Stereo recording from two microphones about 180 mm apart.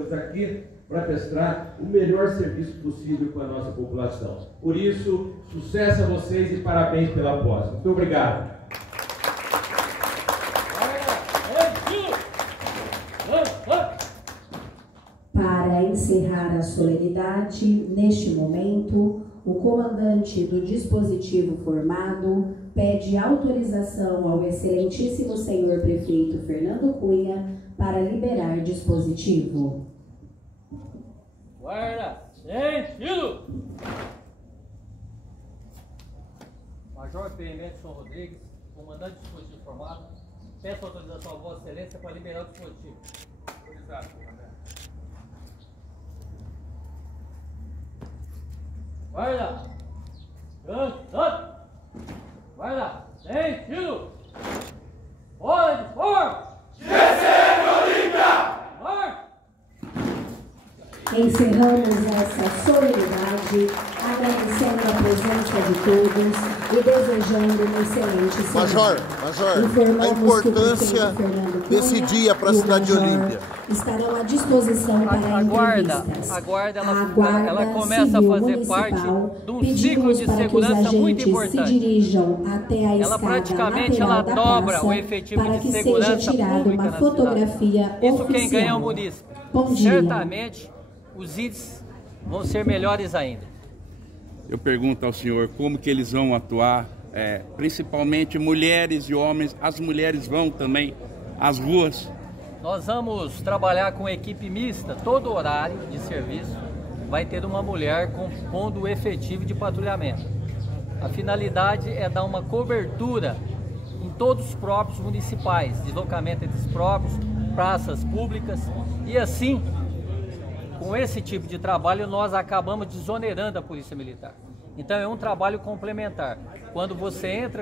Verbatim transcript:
aqui para prestar o melhor serviço possível para a nossa população. Por isso, sucesso a vocês e parabéns pela posse. Muito obrigado. Para encerrar a solenidade, neste momento, o comandante do dispositivo formado pede autorização ao excelentíssimo senhor prefeito Fernando Cunha para liberar dispositivo. Guarda, sentido! Major P M Edson Rodrigues, comandante do dispositivo formado, peço autorização a Vossa Excelência para liberar o dispositivo. Autorizado, comandante. Guarda! Cansado! Guarda! Sentido! Hora de forma! G C M Olímpia! Encerramos essa solenidade, agradecendo a presença de todos e desejando um excelente semana. Major, Major, a importância desse dia para a cidade de Olímpia. Estarão à disposição para a guarda, a guarda, ela, a guarda ela começa a fazer parte de um ciclo de segurança muito importante. Ela praticamente ela dobra o efetivo de segurança pública na cidade. Isso quem ganha é o munícipe. Certamente os índices vão ser melhores ainda. Eu pergunto ao senhor como que eles vão atuar, é, principalmente mulheres e homens. As mulheres vão também às ruas? Nós vamos trabalhar com equipe mista, todo horário de serviço vai ter uma mulher compondo o efetivo de patrulhamento. A finalidade é dar uma cobertura em todos os próprios municipais, deslocamento entre os próprios, praças públicas e assim, com esse tipo de trabalho, nós acabamos desonerando a Polícia Militar. Então é um trabalho complementar. Quando você entra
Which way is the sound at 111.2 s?
5° left (ahead or behind).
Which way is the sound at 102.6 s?
5° left (ahead or behind).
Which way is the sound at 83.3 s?
5° left (ahead or behind).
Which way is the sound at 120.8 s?
Centre (ahead or behind).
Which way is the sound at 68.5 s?
25° left (ahead or behind).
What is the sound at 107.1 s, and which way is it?
Speech, 5° left (ahead or behind).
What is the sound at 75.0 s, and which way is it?
Speech, 10° left (ahead or behind).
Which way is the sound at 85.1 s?
5° left (ahead or behind).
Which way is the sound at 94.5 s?
45° right (ahead or behind).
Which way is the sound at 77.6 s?
Centre (ahead or behind).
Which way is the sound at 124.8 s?
5° left (ahead or behind).